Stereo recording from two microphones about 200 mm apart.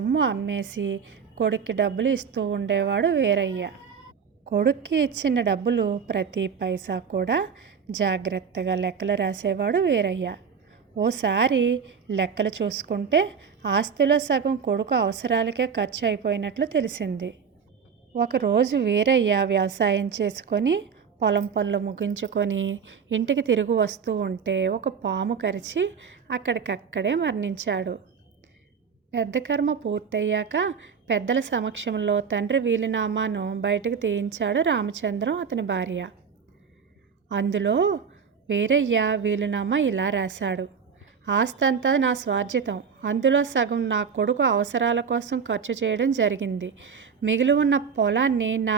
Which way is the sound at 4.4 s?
55° right (ahead or behind).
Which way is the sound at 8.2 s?
60° right (ahead or behind).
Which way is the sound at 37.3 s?
65° right (ahead or behind).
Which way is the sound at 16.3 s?
65° right (ahead or behind).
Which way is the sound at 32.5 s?
70° right (ahead or behind).